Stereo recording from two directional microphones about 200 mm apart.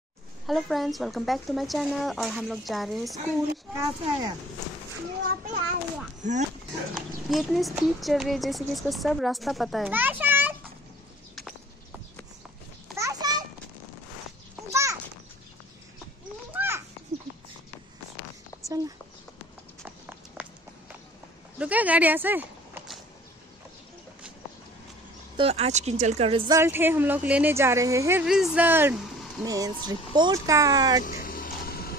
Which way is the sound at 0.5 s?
Centre (ahead or behind).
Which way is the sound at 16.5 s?
10° right (ahead or behind).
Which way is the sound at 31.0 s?
45° left (ahead or behind).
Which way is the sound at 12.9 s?
15° right (ahead or behind).